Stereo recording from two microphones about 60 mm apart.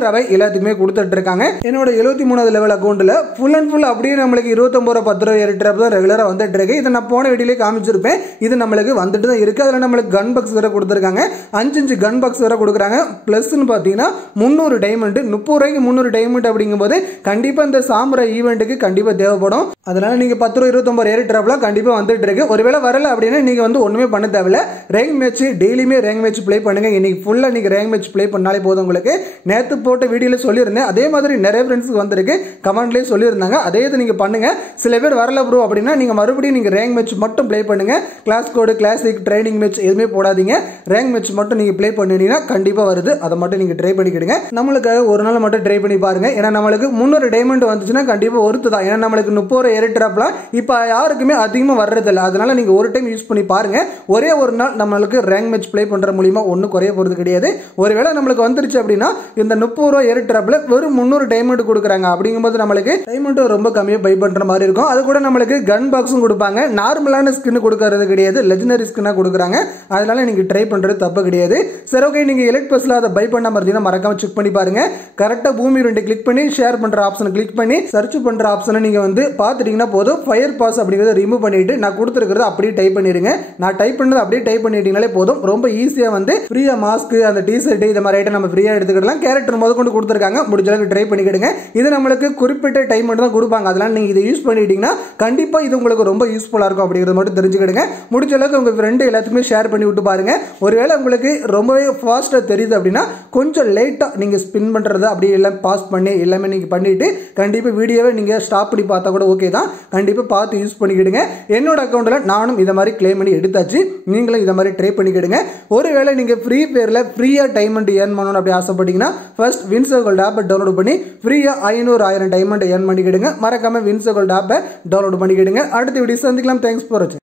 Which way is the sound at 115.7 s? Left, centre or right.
Left.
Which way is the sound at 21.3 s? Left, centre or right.
Left.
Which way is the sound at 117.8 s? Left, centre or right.
Left.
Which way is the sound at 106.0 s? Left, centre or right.
Left.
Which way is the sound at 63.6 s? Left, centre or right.
Left.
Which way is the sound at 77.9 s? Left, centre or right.
Left.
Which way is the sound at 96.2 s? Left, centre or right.
Left.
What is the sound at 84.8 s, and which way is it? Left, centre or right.
A man's voice, left.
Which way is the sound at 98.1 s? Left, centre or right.
Left.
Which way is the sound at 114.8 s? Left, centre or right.
Left.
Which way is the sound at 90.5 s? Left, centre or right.
Left.